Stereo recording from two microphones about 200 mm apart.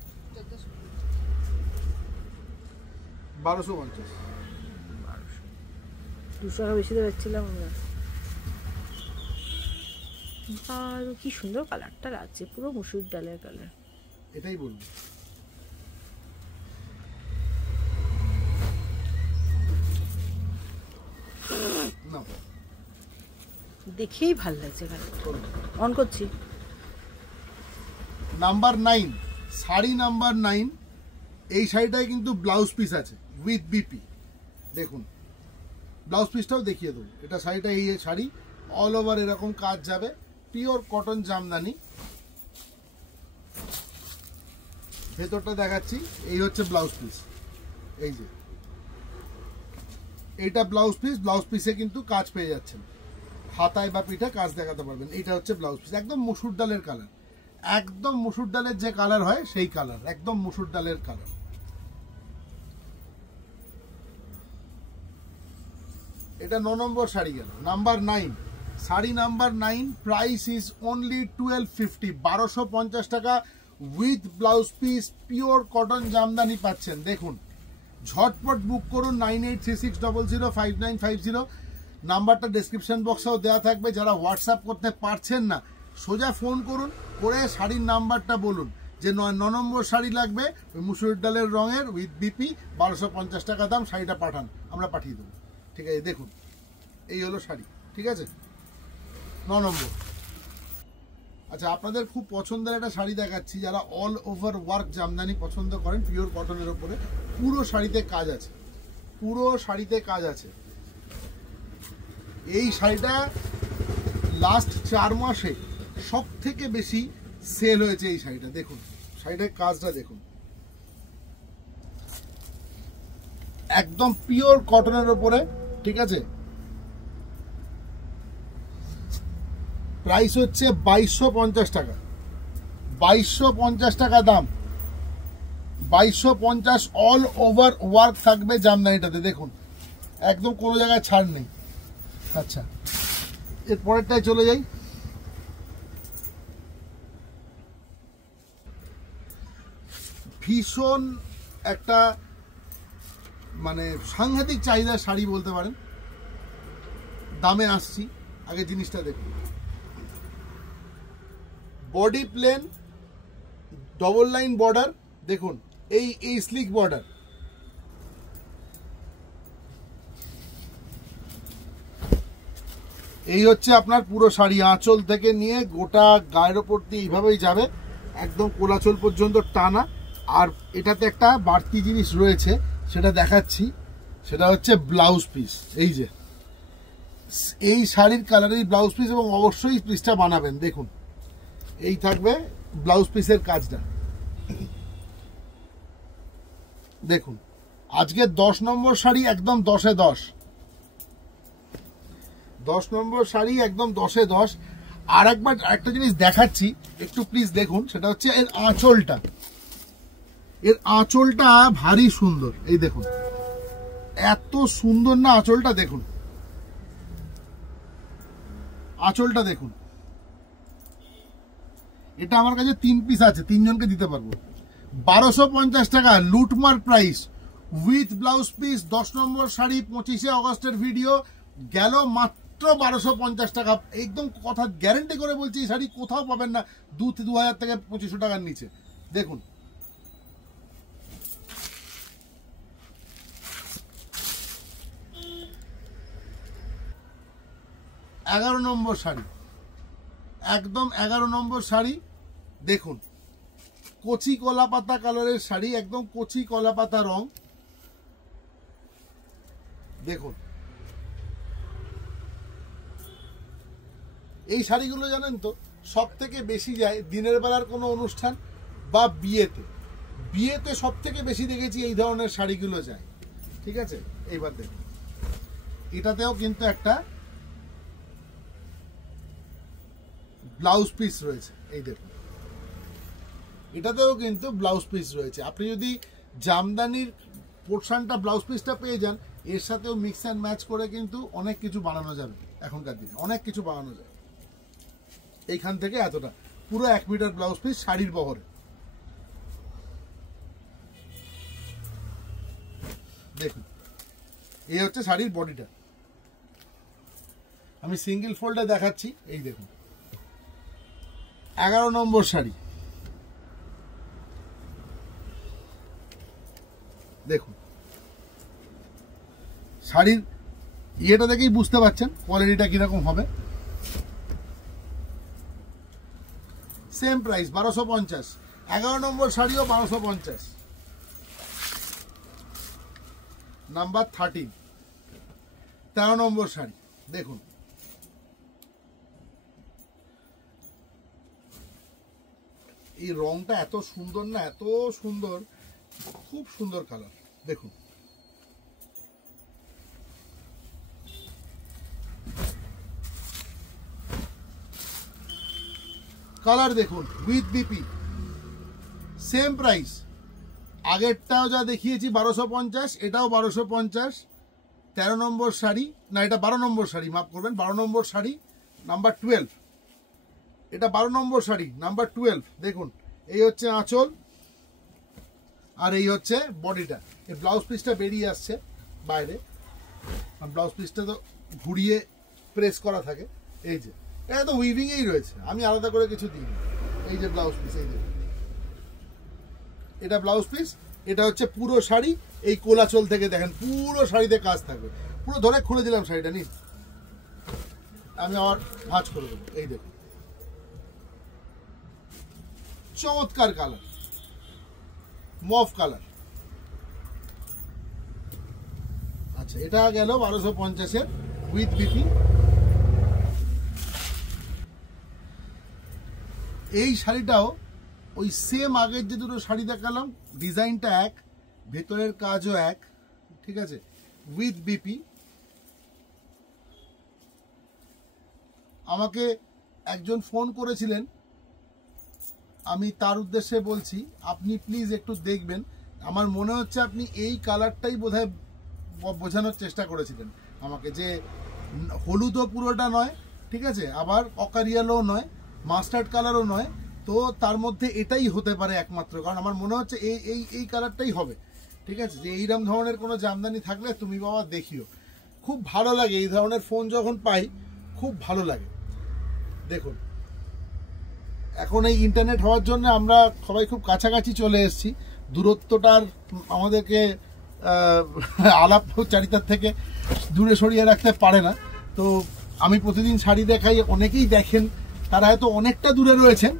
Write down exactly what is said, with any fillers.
বারোশো পঞ্চাশ বারোশো দুশো টাকা বেশি দিয়ে বেচছিলাম আমরা। আর কি সুন্দর কালারটা লাগছে, পুরো মুসুর ডালের কালার, এটাই বলবো। দেখেই ভালো লাগছে কালারটা। অন করছি। Number nine, sari number nine. এই শাড়িটায় কিন্তু ব্লাউজ পিস আছে উইথ বিপি। দেখুন ব্লাউজ পিসটাও দেখিয়ে দেবো। এটা শাড়িটা এই শাড়ি অল ওভার এরকম কাজ যাবে, পিওর কটন জামদানি। ভেতরটা দেখাচ্ছি, এই হচ্ছে ব্লাউজ পিস। এই যে এইটা ব্লাউজ পিস, ব্লাউজ পিসে কিন্তু কাজ পেয়ে যাচ্ছেন, হাতায় বা পিঠে কাজ দেখাতে পারবেন। এইটা হচ্ছে ব্লাউজ পিস, একদম মুসুর ডালের কালার, একদম মুসুর ডালের যে কালার হয় সেই কালার, একদম মুসুর ডালের কালার। এটা ন নম্বর শাড়ি গেল। Number nine, sari number nine, price is only twelve fifty, বারোশো পঞ্চাশ টাকা with blouse piece, pure cotton Jamdani পাচ্ছেন। দেখুন ঝটপট বুক করুন nine eight three six double zero five nine five zero. নাম্বারটা ডেসক্রিপশন বক্সেও দেওয়া থাকবে। যারা হোয়াটসঅ্যাপ করতে পারছেন না সোজা ফোন করুন, করে শাড়ির নাম্বারটা বলুন যে নয় ন নম্বর শাড়ি লাগবে, ওই মুসুর ডালের রঙের উইথ বিপি, বারোশো পঞ্চাশ টাকা দাম, শাড়িটা পাঠান, আমরা পাঠিয়ে দেবো। ঠিক আছে, দেখুন এই হলো শাড়ি। ঠিক আছে, ন নম্বর। আচ্ছা, আপনাদের খুব পছন্দের একটা শাড়ি দেখাচ্ছি। যারা অল ওভার ওয়ার্ক জামদানি পছন্দ করেন, পিওর কটনের ওপরে পুরো শাড়িতে কাজ আছে, পুরো শাড়িতে কাজ আছে। এই শাড়িটা লাস্ট চার মাসে সব থেকে বেশি সেল হয়েছে এই শাড়িটা। দেখুন শাড়িটার কাজটা দেখুন, একদম পিওর কটনের ওপরে। ঠিক আছে, প্রাইস হচ্ছে বাইশশো পঞ্চাশ টাকা, বাইশশো পঞ্চাশ টাকা দাম, বাইশশো পঞ্চাশ। অল ওভার ওয়ার্ক থাকবে জামদানিটাতে, দেখুন একদম কোনো জায়গায় ছাড় নেই। আচ্ছা, এর পরেরটায় চলে যাই। ভীষণ একটা মানে সাংঘাতিক চাহিদার শাড়ি বলতে পারেন। দামে আসছি, আগে জিনিসটা দেখুন। Body plain, double line border, দেখুন এই এই স্লিক বর্ডার, এই হচ্ছে আপনার পুরো শাড়ি। আঁচল থেকে নিয়ে গোটা গায়ের ওপর দিয়ে এইভাবেই যাবে, একদম কোলাচল পর্যন্ত টানা। আর এটাতে একটা বাড়তি জিনিস রয়েছে, সেটা দেখাচ্ছি, সেটা হচ্ছে ব্লাউজ পিস। এই যে এই শাড়ির কালারের ব্লাউজ পিস, এবং অবশ্যই পিসটা বানাবেন। দেখুন এই থাকবে ব্লাউজ পিসের কাজটা। দেখুন আজকে দশ নম্বর শাড়ি, একদম দশে দশ, দশ নম্বর শাড়ি একদম দশে দশ। আর একবার একটা জিনিস দেখাচ্ছি, একটু প্লিজ দেখুন, সেটা হচ্ছে এর আঁচলটা। এর আঁচলটা ভারী সুন্দর, এই দেখুন এত সুন্দর না আঁচলটা। দেখুন আঁচলটা দেখুন, এটা আমার কাছে তিন পিস আছে, তিনজনকে দিতে পারবো। বারোশো পঞ্চাশ টাকা লুটমার প্রাইস উইথ ব্লাউজ পিস। দশ নম্বর শাড়ি, পঁচিশে অগস্টের ভিডিও গেল মাত্র বারোশো পঞ্চাশ টাকা। একদম কথা গ্যারেন্টি করে বলছি, এই শাড়ি কোথাও পাবেন না দু দু হাজার থেকে পঁচিশশো টাকার নিচে। দেখুন এগারো নম্বর শাড়ি, একদম এগারো নম্বর শাড়ি। দেখুন কচি কলা পাতা কালারের শাড়ি, একদম কচি কলা পাতা রং। দেখুন এই শাড়িগুলো জানেন তো সব থেকে বেশি যায় দিনের বেলার কোনো অনুষ্ঠান বা বিয়েতে। বিয়েতে সব থেকে বেশি দেখেছি এই ধরনের শাড়িগুলো যায়। ঠিক আছে, এইবার দেখুন এটাতেও কিন্তু একটা ব্লাউজ পিস রয়েছে। এই দেখুন এটাতেও কিন্তু ব্লাউজ পিস রয়েছে। আপনি যদি জামদানির পোর্শনটা ব্লাউজ পিসটা পেয়ে যান, এর সাথেও মিক্স অ্যান্ড ম্যাচ করে কিন্তু অনেক কিছু বানানো যাবে। এখনকার দিনে অনেক কিছু বানানো যায়। এইখান থেকে এতটা পুরো এক মিটার ব্লাউজ পিস শাড়ির বহরে। দেখুন এই হচ্ছে শাড়ির বডিটা। আমি সিঙ্গেল ফোল্ডে দেখাচ্ছি। এই দেখুন এগারো নম্বর শাড়ি। দেখুন শাড়ির ইয়েটা দেখেই বুঝতে পারছেন কোয়ালিটিটা কিরকম হবে। সেম প্রাইস বারোশো পঞ্চাশ। এগারো নম্বর শাড়িও বারোশো পঞ্চাশ। নাম্বার থার্টিন তেরো নম্বর শাড়ি। দেখুন এই রংটা এত সুন্দর না, এত সুন্দর, খুব সুন্দর কালার। দেখুন কালার দেখুন উইথ বিপি। সেম প্রাইস, আগেরটাও যা দেখিয়েছি বারোশো পঞ্চাশ, এটাও বারোশো পঞ্চাশ। তেরো নম্বর শাড়ি না, এটা বারো নম্বর শাড়ি, মাফ করবেন, বারো নম্বর শাড়ি নাম্বার টুয়েলভ। এটা বারো নম্বর শাড়ি নাম্বার টুয়েলভ। দেখুন এই হচ্ছে আঁচল আর এই হচ্ছে বডিটা। এই ব্লাউজ পিসটা বেরিয়ে আসছে বাইরে, ব্লাউজ পিসটা তো ঘুরিয়ে প্রেস করা থাকে। এই যে এটা তো উইভিংয়েই রয়েছে, আমি আলাদা করে কিছু দিই। এই যে ব্লাউজ পিস, এই যে এটা ব্লাউজ পিস, এটা হচ্ছে পুরো শাড়ি। এই কোলাচল থেকে দেখেন পুরো শাড়িতে কাজ থাকবে। পুরো ধরে খুলে দিলাম শাড়িটা, নিন আমি আবার ভাঁজ করে দেবো। এই দেখুন চমৎকার কালার, মফ কালার। আচ্ছা এটা গেল বারোশো পঞ্চাশের উইথ বিপি। এই শাড়িটাও ওই সেম আগের যে দুটো শাড়ি দেখালাম, ডিজাইনটা এক, ভেতরের কাজও এক। ঠিক আছে, উইথ বিপি। আমাকে একজন ফোন করেছিলেন, আমি তার উদ্দেশ্যে বলছি আপনি প্লিজ একটু দেখবেন। আমার মনে হচ্ছে আপনি এই কালারটাই বোধহয় বোঝানোর চেষ্টা করেছিলেন আমাকে, যে হলুদও পুরোটা নয়, ঠিক আছে, আবার অকারিয়ালও নয়, মাস্টার্ড কালারও নয়। তো তার মধ্যে এটাই হতে পারে একমাত্র, কারণ আমার মনে হচ্ছে এই এই এই কালারটাই হবে। ঠিক আছে, যে এইরকম ধরনের কোনো জামদানি থাকলে তুমি বাবা দেখিও। খুব ভালো লাগে এই ধরনের ফোন যখন পাই, খুব ভালো লাগে। দেখুন এখন এই ইন্টারনেট হওয়ার জন্য আমরা সবাই খুব কাছাকাছি চলে এসেছি। দূরত্বটার আমাদেরকে আলাপচারিতার থেকে দূরে সরিয়ে রাখতে পারে না। তো আমি প্রতিদিন শাড়ি দেখাই, অনেকেই দেখেন, তারা হয়তো অনেকটা দূরে রয়েছেন,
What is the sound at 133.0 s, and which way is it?
Speech, 30° left (ahead or behind).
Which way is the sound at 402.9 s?
25° left (ahead or behind).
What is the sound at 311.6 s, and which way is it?
A man's voice, 25° left (ahead or behind).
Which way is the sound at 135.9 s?
25° left (ahead or behind).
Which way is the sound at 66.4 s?
20° left (ahead or behind).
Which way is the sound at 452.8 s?
20° left (ahead or behind).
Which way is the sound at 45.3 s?
15° left (ahead or behind).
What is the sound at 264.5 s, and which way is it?
Speech, 25° left (ahead or behind).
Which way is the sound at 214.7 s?
20° left (ahead or behind).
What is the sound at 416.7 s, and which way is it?
Speech, 20° left (ahead or behind).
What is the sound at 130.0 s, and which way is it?
Speech, 35° left (ahead or behind).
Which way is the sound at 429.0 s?
20° left (ahead or behind).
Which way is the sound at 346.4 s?
20° left (ahead or behind).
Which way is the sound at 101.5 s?
20° left (ahead or behind).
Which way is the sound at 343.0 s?
20° left (ahead or behind).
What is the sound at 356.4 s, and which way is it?
Speech, 20° left (ahead or behind).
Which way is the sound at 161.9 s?
35° left (ahead or behind).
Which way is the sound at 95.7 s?
20° left (ahead or behind).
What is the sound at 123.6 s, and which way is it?
Speech, 25° left (ahead or behind).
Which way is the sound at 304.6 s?
20° left (ahead or behind).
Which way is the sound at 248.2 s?
20° left (ahead or behind).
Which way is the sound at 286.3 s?
30° left (ahead or behind).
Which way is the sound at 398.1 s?
30° left (ahead or behind).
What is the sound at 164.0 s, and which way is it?
Speech, 40° left (ahead or behind).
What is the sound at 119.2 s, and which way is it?
Speech, 15° left (ahead or behind).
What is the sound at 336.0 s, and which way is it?
Speech, 20° left (ahead or behind).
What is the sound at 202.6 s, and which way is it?
Speech, 40° left (ahead or behind).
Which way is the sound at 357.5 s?
20° left (ahead or behind).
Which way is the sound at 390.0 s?
20° left (ahead or behind).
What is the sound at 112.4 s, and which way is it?
Speech, 20° left (ahead or behind).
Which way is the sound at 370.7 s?
20° left (ahead or behind).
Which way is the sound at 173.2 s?
30° left (ahead or behind).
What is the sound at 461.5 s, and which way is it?
Speech, 30° left (ahead or behind).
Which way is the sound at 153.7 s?
15° left (ahead or behind).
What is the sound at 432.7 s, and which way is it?
Speech, 20° left (ahead or behind).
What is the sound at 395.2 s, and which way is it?
A man's voice, 20° left (ahead or behind).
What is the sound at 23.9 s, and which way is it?
A man's voice, 5° left (ahead or behind).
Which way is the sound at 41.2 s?
20° left (ahead or behind).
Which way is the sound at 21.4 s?
10° left (ahead or behind).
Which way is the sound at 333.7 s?
20° left (ahead or behind).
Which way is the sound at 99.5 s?
20° left (ahead or behind).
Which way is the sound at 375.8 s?
20° left (ahead or behind).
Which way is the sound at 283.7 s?
30° left (ahead or behind).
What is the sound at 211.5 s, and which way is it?
Speech, 20° left (ahead or behind).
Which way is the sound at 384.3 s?
40° left (ahead or behind).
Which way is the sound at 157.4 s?
15° left (ahead or behind).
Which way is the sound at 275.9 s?
20° left (ahead or behind).